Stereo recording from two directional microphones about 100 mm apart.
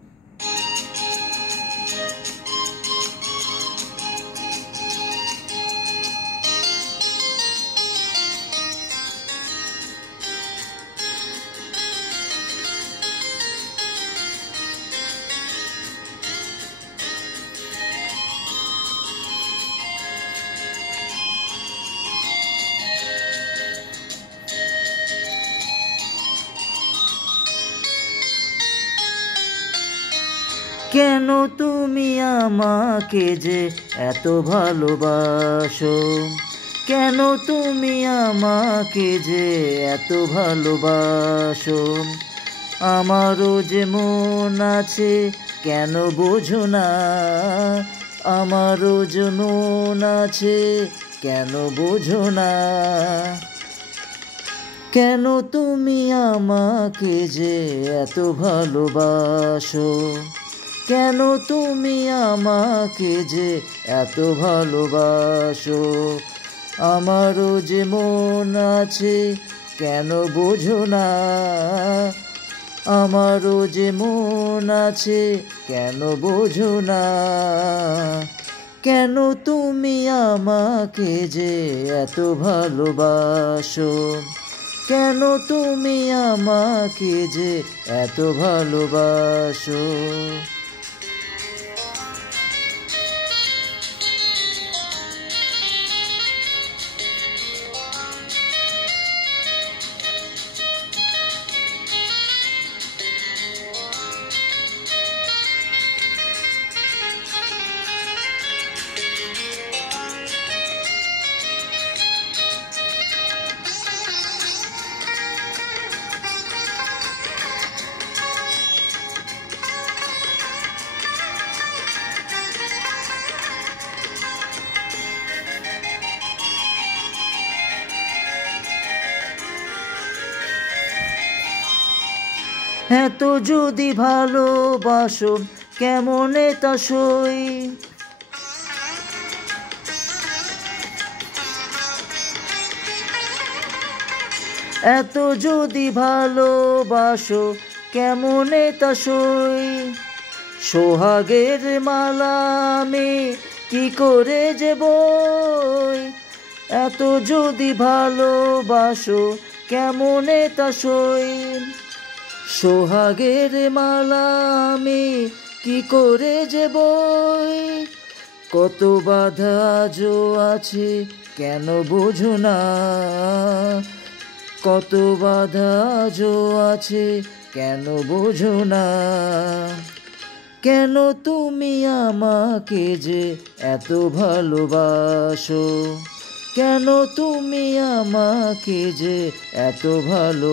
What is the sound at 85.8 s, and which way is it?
Music, 50° left (ahead or behind).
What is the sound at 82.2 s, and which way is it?
Music, 55° left (ahead or behind).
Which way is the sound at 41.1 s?
15° left (ahead or behind).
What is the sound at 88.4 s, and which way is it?
Music, 50° left (ahead or behind).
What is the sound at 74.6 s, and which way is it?
Music, 50° left (ahead or behind).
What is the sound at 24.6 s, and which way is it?
Music, 50° right (ahead or behind).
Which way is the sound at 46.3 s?
70° left (ahead or behind).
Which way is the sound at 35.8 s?
10° left (ahead or behind).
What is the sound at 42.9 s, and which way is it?
Music, 10° left (ahead or behind).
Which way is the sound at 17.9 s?
20° right (ahead or behind).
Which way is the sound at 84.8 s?
25° left (ahead or behind).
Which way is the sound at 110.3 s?
10° right (ahead or behind).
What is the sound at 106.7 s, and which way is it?
Music, 20° right (ahead or behind).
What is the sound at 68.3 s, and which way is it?
Music, 50° left (ahead or behind).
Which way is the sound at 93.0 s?
50° right (ahead or behind).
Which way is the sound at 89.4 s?
35° left (ahead or behind).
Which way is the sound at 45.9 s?
70° left (ahead or behind).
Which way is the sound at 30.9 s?
25° left (ahead or behind).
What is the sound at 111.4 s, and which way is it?
Music, 50° right (ahead or behind).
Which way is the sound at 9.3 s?
20° right (ahead or behind).